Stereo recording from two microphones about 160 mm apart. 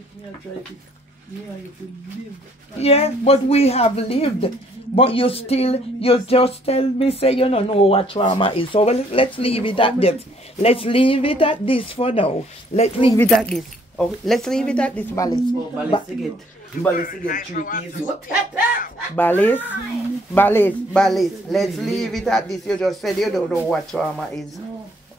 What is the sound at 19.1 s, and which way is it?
Speech, 10° left (ahead or behind).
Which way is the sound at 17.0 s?
55° left (ahead or behind).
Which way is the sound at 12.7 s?
40° left (ahead or behind).